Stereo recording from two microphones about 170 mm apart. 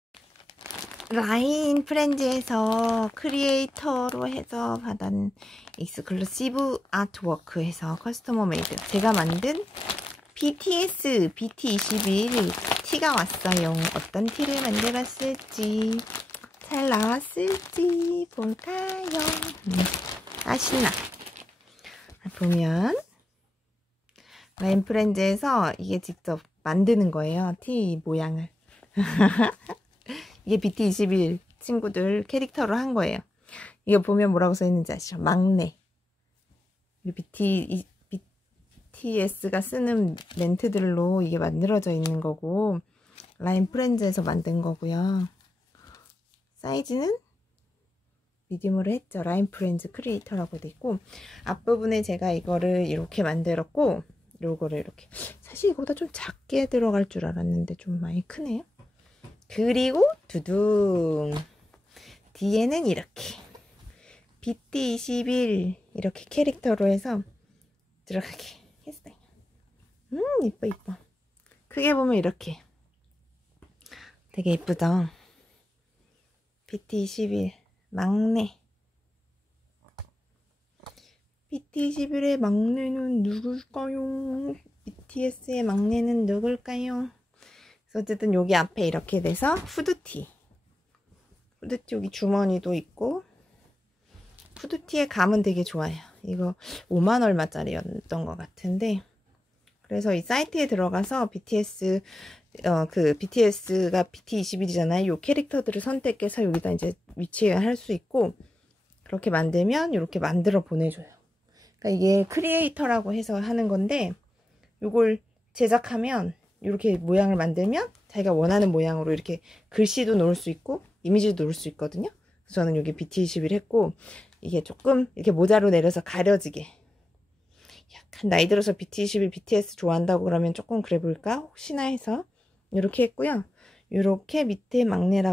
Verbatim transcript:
라인 프렌즈에서 크리에이터로 해서 받은 익스클루시브 아트워크 해서 커스터머 메이드 제가 만든 비티에스 비티 이십일 티가 왔어요. 어떤 티를 만들었을지 잘 나왔을지 볼까요? 음, 아 신나. 보면 라인 프렌즈에서 이게 직접 만드는 거예요. 티 모양을. 이게 비티 이십일 친구들 캐릭터로 한 거예요. 이거 보면 뭐라고 써있는지 아시죠? 막내. 비티, 비티에스가 쓰는 멘트들로 이게 만들어져 있는 거고 라인 프렌즈에서 만든 거고요. 사이즈는 미디움으로 했죠. 라인 프렌즈 크리에이터라고 돼 있고 앞부분에 제가 이거를 이렇게 만들었고 요거를 이렇게 사실 이거보다 좀 작게 들어갈 줄 알았는데 좀 많이 크네요. 그리고 두둥 뒤에는 이렇게 비티 이십일 이렇게 캐릭터로 해서 들어가게 했어요. 음 이뻐 이뻐. 크게 보면 이렇게 되게 이쁘죠. 비티 이십일 막내. 비티 이십일의 막내는 누굴까요? 비티에스의 막내는 누굴까요? 어쨌든 여기 앞에 이렇게 돼서 후드티. 후드티 여기 주머니도 있고 후드티의 감은 되게 좋아요. 이거 오만 얼마짜리였던 것 같은데 그래서 이 사이트에 들어가서 비티에스 어 그 비티에스가 비티 이십일이잖아요. 요 캐릭터들을 선택해서 여기다 이제 위치할 수 있고 그렇게 만들면 이렇게 만들어 보내줘요. 그러니까 이게 크리에이터라고 해서 하는 건데 요걸 제작하면 이렇게 모양을 만들면 자기가 원하는 모양으로 이렇게 글씨도 놓을 수 있고 이미지도 놓을 수 있거든요. 그래서 저는 여기 비티 이십일 했고 이게 조금 이렇게 모자로 내려서 가려지게 약간 나이 들어서 비티 이십일 비티에스 좋아한다고 그러면 조금 그래 볼까 혹시나 해서 이렇게 했고요. 이렇게 밑에 막내라고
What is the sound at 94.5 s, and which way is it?
Speech, centre (ahead or behind).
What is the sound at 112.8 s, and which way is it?
A woman's voice, 5° right (ahead or behind).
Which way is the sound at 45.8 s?
20° left (ahead or behind).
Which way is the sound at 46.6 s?
25° left (ahead or behind).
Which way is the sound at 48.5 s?
15° left (ahead or behind).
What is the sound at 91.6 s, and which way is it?
Speech, 5° left (ahead or behind).